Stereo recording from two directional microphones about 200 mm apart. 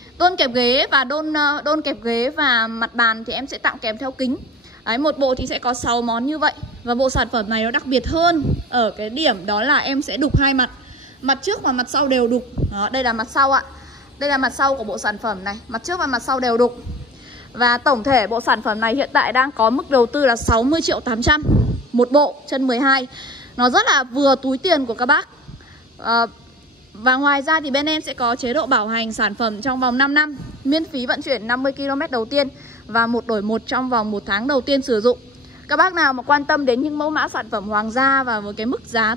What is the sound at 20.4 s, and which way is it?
A woman's voice, 20° right (ahead or behind).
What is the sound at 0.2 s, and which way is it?
A woman's voice, 20° right (ahead or behind).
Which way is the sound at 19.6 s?
10° right (ahead or behind).